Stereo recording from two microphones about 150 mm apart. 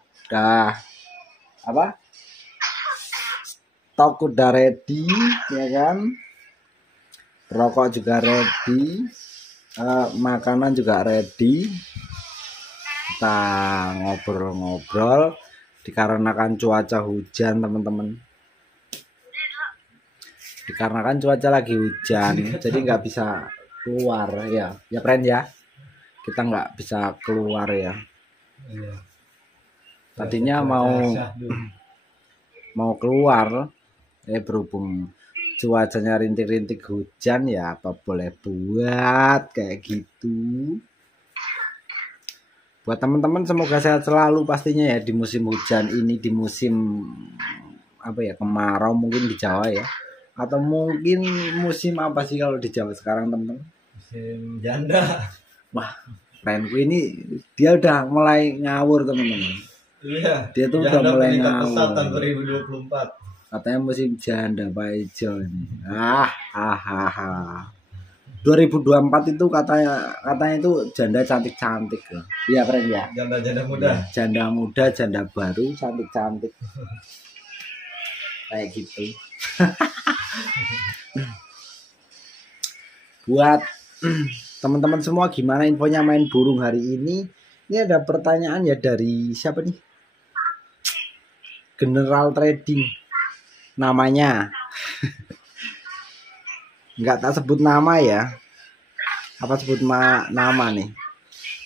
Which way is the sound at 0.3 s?
10° left (ahead or behind).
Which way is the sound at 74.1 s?
10° left (ahead or behind).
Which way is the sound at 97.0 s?
10° right (ahead or behind).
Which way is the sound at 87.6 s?
20° right (ahead or behind).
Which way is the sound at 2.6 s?
20° right (ahead or behind).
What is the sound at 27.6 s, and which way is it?
Speech, 15° right (ahead or behind).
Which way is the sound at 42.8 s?
5° left (ahead or behind).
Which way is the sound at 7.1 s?
20° left (ahead or behind).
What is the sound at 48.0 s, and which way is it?
Speech, 10° left (ahead or behind).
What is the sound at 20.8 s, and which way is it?
Speech, 5° left (ahead or behind).